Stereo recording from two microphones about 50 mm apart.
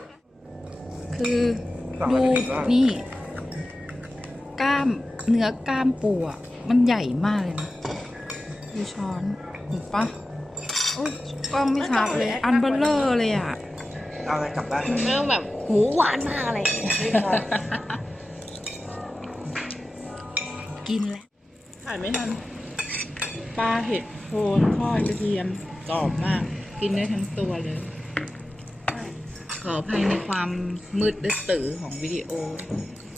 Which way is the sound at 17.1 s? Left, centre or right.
Left.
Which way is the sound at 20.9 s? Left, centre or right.
Centre.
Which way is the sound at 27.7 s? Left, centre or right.
Left.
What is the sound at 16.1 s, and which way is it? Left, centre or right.
Speech, right.